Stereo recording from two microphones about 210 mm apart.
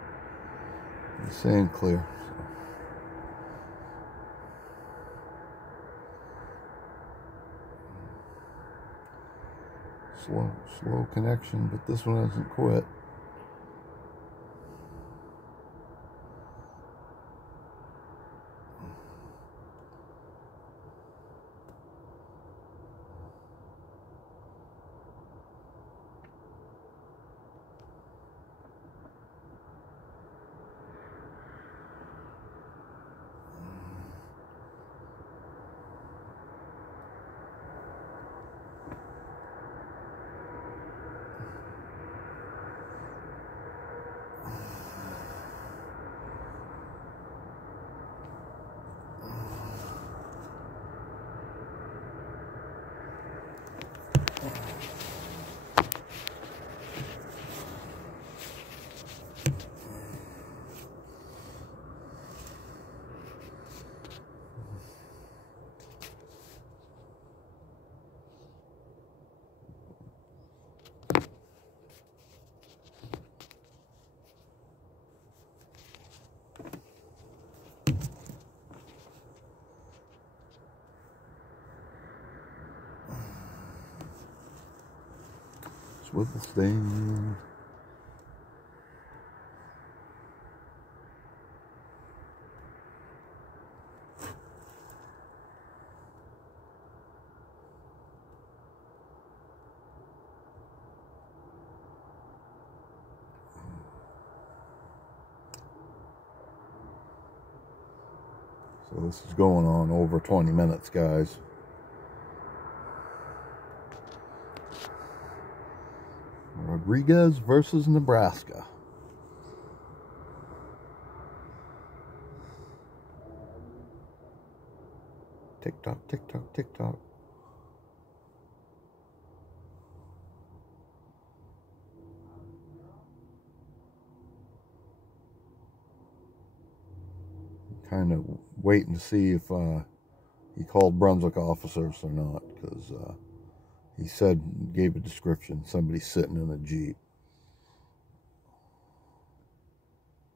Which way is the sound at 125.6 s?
10° left (ahead or behind).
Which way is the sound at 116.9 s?
15° left (ahead or behind).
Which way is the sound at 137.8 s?
10° left (ahead or behind).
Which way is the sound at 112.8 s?
55° right (ahead or behind).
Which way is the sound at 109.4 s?
10° left (ahead or behind).